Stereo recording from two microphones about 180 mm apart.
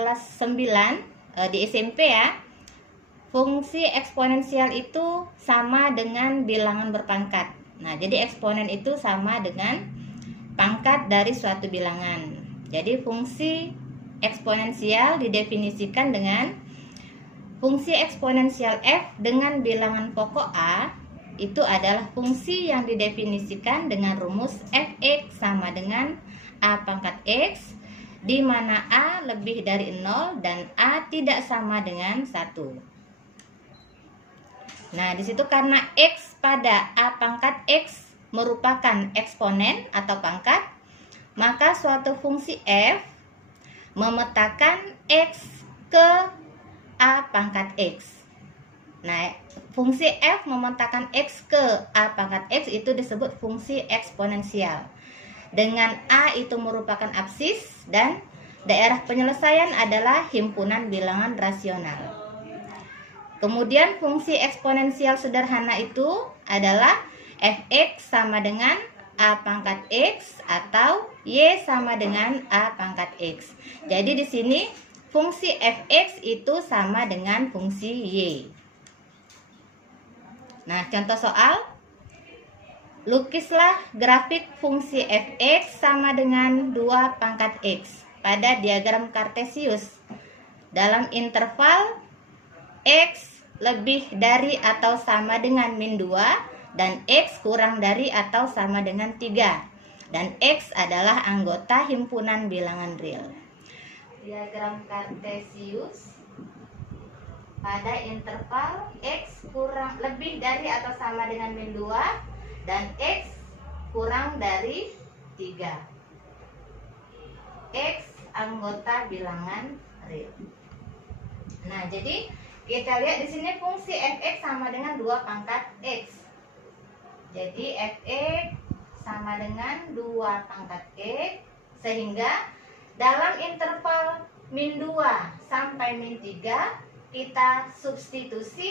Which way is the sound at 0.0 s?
35° right (ahead or behind).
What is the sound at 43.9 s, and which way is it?
A woman's voice, 40° right (ahead or behind).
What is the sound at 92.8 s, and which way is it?
A woman's voice, 40° right (ahead or behind).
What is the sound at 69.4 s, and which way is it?
Speech, 40° right (ahead or behind).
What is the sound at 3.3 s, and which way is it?
A woman's voice, 35° right (ahead or behind).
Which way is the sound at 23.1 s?
40° right (ahead or behind).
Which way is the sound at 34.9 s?
35° right (ahead or behind).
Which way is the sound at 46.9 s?
40° right (ahead or behind).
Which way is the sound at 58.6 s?
40° right (ahead or behind).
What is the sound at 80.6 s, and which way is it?
Speech, 40° right (ahead or behind).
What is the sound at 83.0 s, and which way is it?
Speech, 40° right (ahead or behind).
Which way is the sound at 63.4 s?
40° right (ahead or behind).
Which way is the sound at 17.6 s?
40° right (ahead or behind).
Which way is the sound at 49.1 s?
40° right (ahead or behind).